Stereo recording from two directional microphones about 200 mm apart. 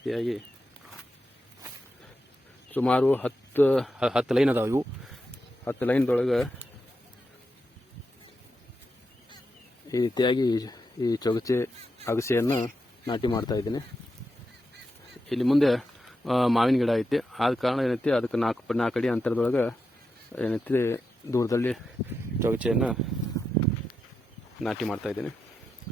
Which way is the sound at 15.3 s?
Centre (ahead or behind).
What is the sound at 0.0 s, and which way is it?
Speech, centre (ahead or behind).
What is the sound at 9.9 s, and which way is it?
Speech, 20° left (ahead or behind).